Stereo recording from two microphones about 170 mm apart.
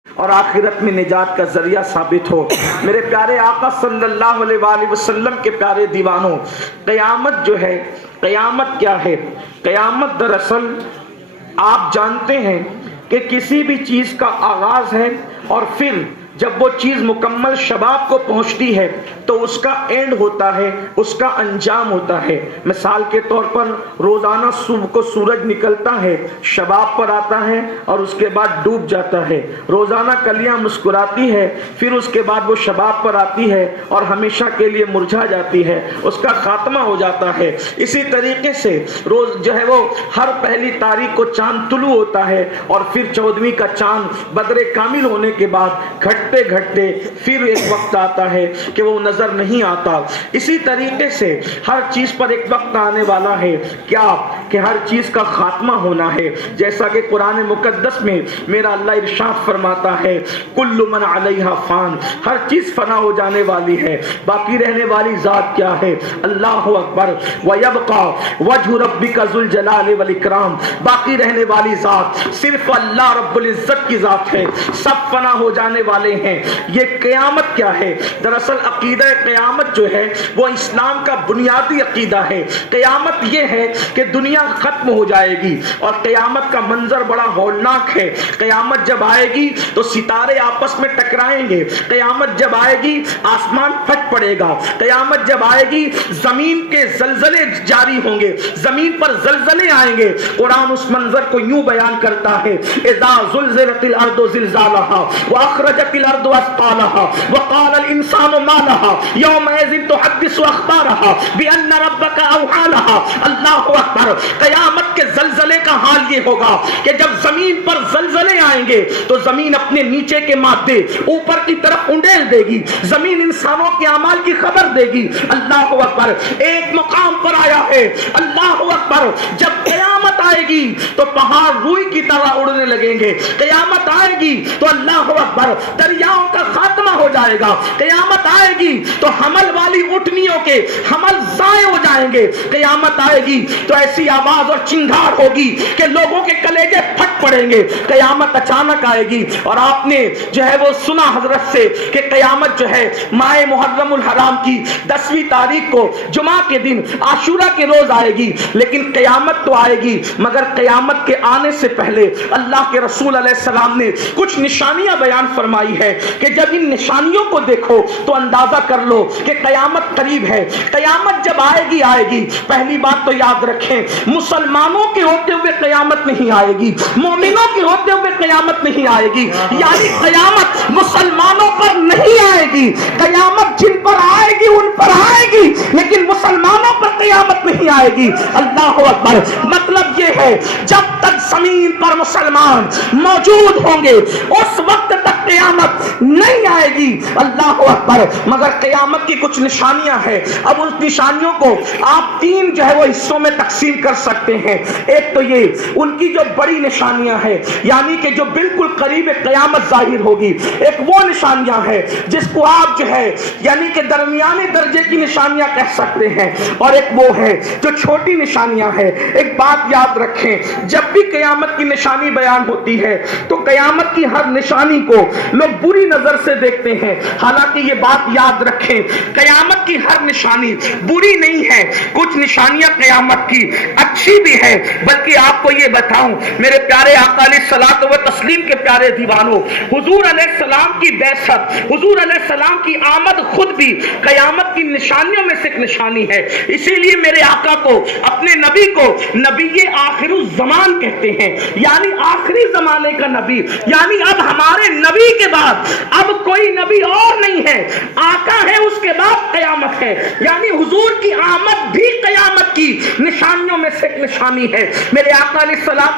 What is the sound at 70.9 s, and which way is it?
A man's voice, 35° right (ahead or behind).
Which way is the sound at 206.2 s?
30° right (ahead or behind).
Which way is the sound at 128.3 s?
30° right (ahead or behind).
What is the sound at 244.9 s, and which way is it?
A man's voice, 65° left (ahead or behind).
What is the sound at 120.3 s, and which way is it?
A man's voice, 35° right (ahead or behind).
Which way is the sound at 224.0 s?
5° left (ahead or behind).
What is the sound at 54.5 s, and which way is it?
Speech, 35° right (ahead or behind).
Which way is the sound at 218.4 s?
25° right (ahead or behind).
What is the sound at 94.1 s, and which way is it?
A man's voice, 35° right (ahead or behind).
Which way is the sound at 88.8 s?
30° right (ahead or behind).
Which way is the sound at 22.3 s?
35° right (ahead or behind).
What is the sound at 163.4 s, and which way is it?
A man's voice, 30° right (ahead or behind).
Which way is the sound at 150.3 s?
35° right (ahead or behind).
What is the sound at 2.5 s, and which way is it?
Speech, 15° right (ahead or behind).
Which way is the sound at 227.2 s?
25° left (ahead or behind).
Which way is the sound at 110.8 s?
35° right (ahead or behind).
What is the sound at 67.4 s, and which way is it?
A man's voice, 30° right (ahead or behind).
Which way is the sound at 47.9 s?
35° right (ahead or behind).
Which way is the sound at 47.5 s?
15° right (ahead or behind).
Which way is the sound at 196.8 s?
25° right (ahead or behind).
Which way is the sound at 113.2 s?
35° right (ahead or behind).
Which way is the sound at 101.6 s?
30° right (ahead or behind).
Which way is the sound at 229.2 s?
45° left (ahead or behind).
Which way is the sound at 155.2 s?
35° right (ahead or behind).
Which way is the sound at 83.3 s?
35° right (ahead or behind).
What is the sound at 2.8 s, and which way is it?
A man's voice, 35° right (ahead or behind).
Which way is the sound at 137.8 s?
35° right (ahead or behind).